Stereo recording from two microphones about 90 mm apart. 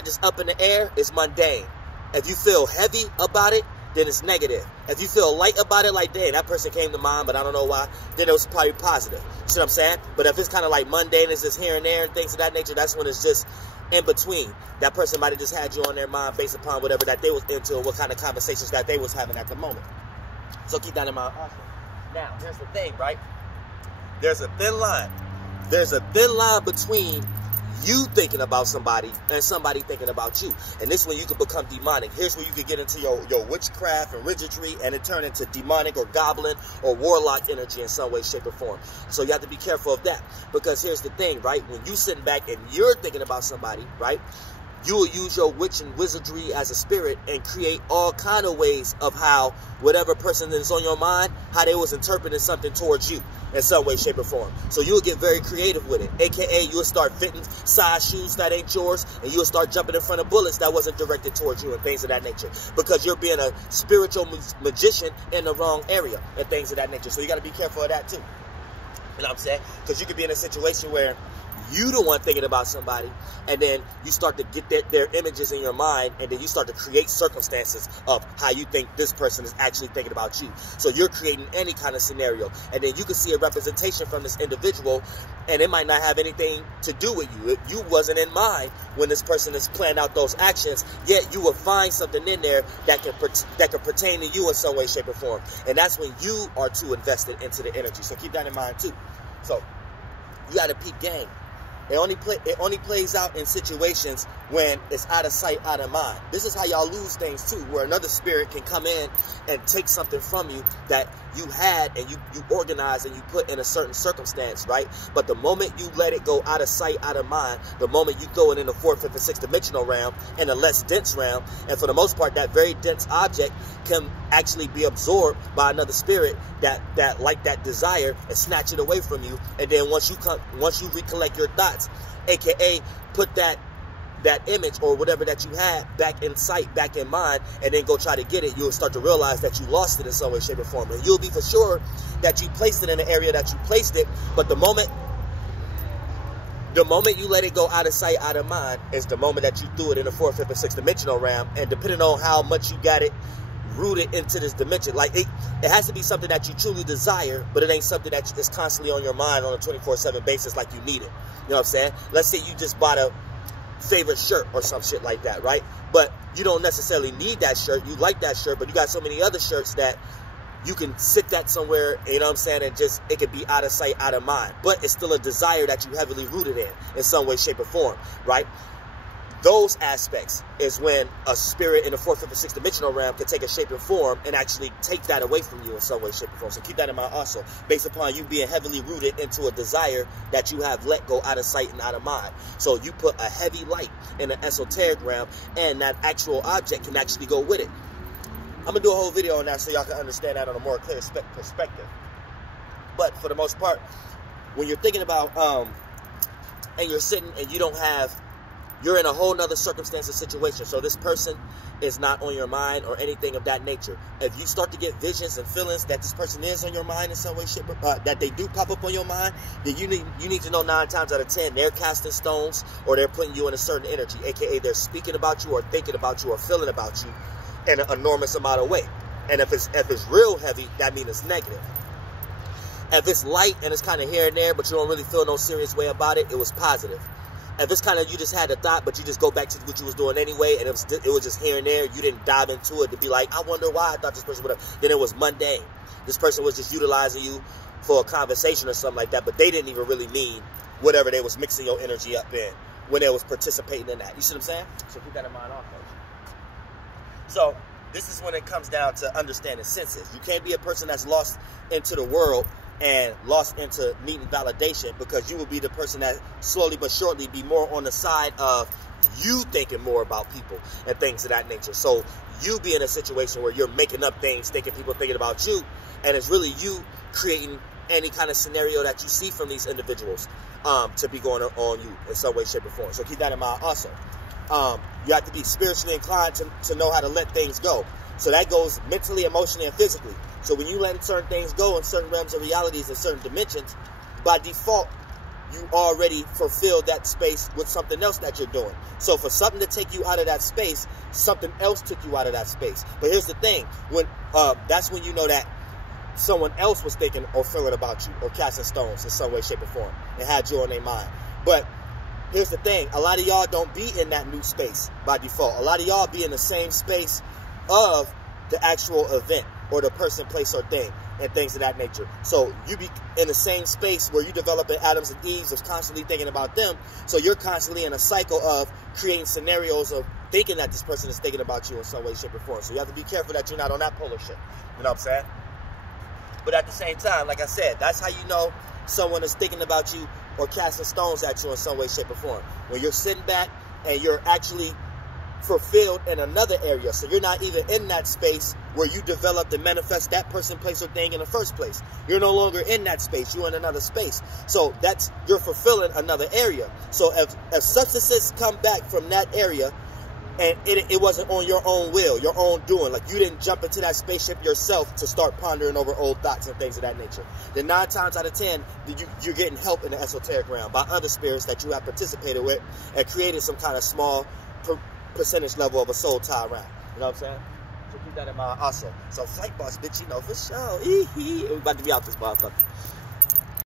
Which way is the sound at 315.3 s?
55° left (ahead or behind).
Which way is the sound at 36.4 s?
45° left (ahead or behind).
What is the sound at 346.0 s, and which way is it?
Speech, 50° left (ahead or behind).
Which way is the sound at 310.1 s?
60° left (ahead or behind).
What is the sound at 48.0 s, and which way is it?
Speech, 50° left (ahead or behind).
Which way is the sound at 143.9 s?
50° left (ahead or behind).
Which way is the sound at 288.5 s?
65° left (ahead or behind).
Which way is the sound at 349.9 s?
80° left.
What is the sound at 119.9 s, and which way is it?
Speech, 50° left (ahead or behind).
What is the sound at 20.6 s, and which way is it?
Speech, 80° left.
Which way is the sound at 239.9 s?
50° left (ahead or behind).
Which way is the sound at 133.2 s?
50° left (ahead or behind).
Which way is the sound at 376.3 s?
50° left (ahead or behind).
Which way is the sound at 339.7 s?
65° left (ahead or behind).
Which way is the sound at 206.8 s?
45° left (ahead or behind).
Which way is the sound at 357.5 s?
65° left (ahead or behind).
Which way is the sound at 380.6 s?
80° left.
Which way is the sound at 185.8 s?
55° left (ahead or behind).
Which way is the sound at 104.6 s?
55° left (ahead or behind).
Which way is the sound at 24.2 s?
30° left (ahead or behind).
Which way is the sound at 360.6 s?
70° left (ahead or behind).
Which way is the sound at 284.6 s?
55° left (ahead or behind).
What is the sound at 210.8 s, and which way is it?
Speech, 50° left (ahead or behind).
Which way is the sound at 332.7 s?
50° left (ahead or behind).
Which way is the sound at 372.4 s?
55° left (ahead or behind).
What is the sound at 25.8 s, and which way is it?
Speech, 65° left (ahead or behind).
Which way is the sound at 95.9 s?
50° left (ahead or behind).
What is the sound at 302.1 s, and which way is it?
Speech, 75° left (ahead or behind).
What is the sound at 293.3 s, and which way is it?
Speech, 80° left.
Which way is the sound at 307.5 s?
60° left (ahead or behind).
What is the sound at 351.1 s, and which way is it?
Speech, 65° left (ahead or behind).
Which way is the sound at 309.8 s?
45° left (ahead or behind).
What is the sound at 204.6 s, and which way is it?
Speech, 70° left (ahead or behind).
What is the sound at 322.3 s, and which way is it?
Speech, 55° left (ahead or behind).